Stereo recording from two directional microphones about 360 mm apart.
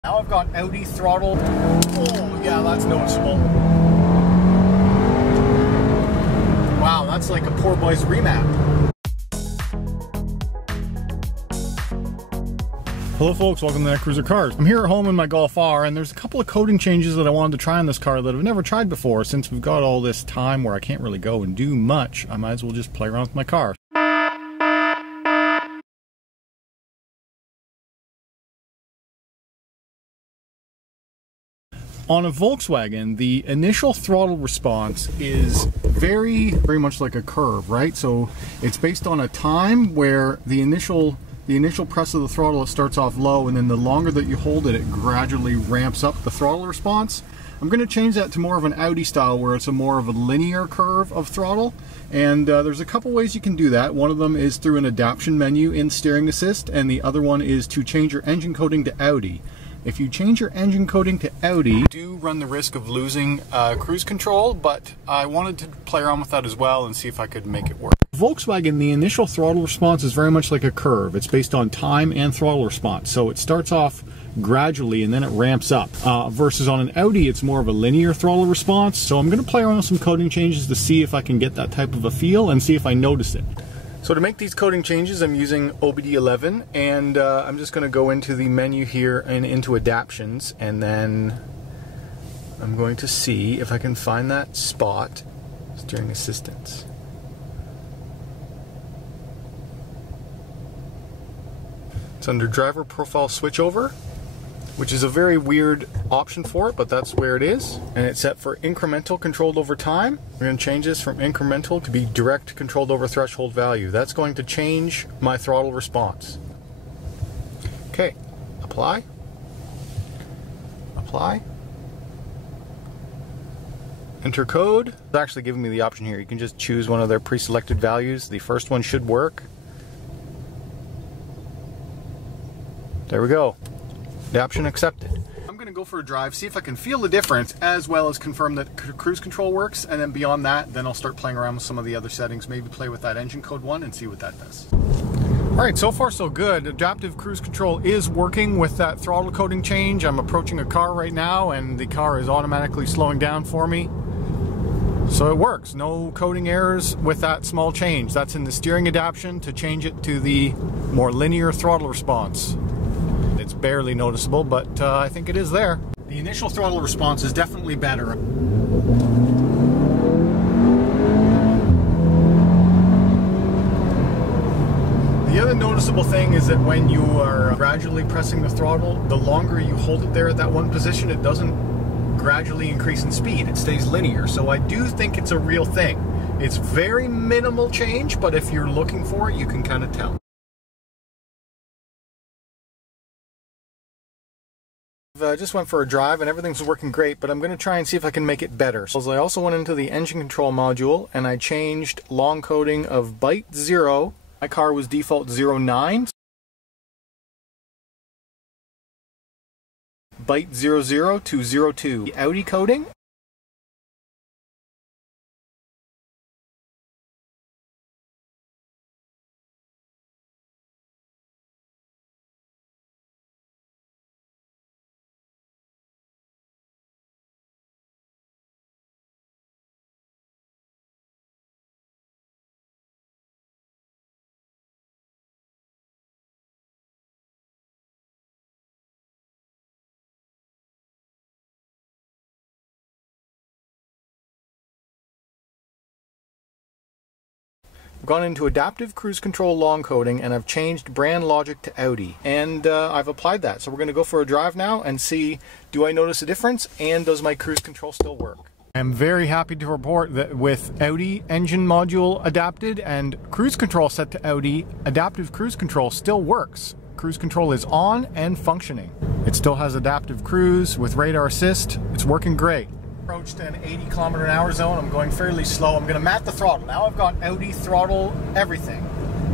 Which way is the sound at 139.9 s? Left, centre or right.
Centre.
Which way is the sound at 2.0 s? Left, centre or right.
Centre.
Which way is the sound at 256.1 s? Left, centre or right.
Centre.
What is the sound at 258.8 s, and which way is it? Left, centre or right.
Speech, centre.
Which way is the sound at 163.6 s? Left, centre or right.
Centre.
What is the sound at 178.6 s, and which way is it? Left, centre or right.
Speech, centre.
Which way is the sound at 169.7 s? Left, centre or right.
Centre.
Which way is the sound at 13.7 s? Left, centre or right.
Centre.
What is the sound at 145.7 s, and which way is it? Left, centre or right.
Speech, centre.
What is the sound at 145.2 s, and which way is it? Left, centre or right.
Vehicle, centre.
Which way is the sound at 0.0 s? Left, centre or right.
Centre.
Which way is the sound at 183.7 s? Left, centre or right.
Centre.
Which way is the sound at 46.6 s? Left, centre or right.
Centre.